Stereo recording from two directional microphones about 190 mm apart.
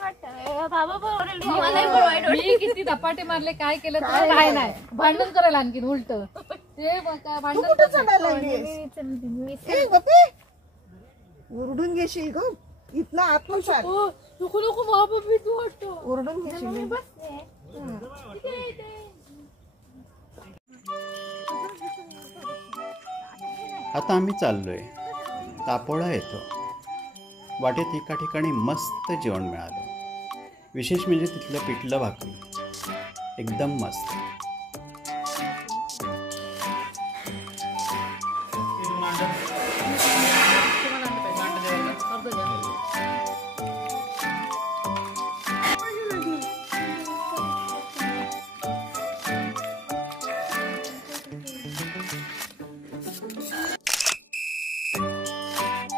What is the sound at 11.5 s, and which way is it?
A woman's voice, 45° right (ahead or behind).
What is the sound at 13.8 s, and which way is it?
A woman's voice, 25° left (ahead or behind).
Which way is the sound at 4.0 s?
10° right (ahead or behind).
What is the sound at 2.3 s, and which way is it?
A woman's voice, centre (ahead or behind).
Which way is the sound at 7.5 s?
30° right (ahead or behind).